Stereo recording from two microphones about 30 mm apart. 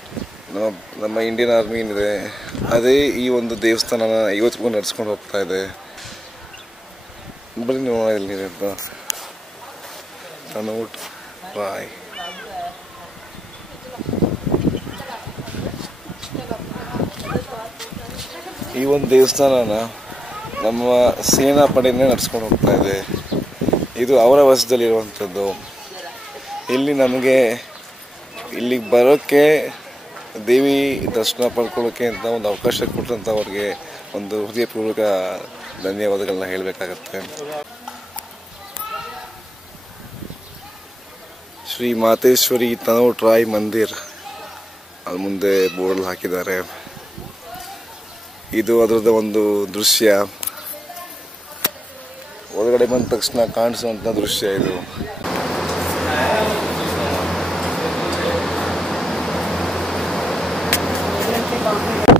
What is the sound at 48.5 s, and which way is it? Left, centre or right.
Speech, centre.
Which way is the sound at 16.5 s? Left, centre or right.
Centre.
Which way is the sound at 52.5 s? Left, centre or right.
Left.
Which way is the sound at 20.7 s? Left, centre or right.
Centre.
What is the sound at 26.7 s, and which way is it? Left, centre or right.
Speech, centre.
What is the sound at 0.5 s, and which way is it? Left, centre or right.
Speech, centre.